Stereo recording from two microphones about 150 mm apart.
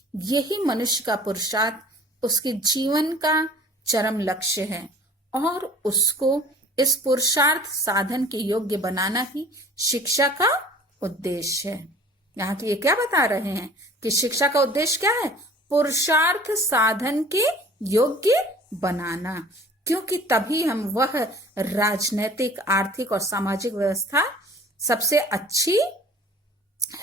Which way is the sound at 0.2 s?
25° right (ahead or behind).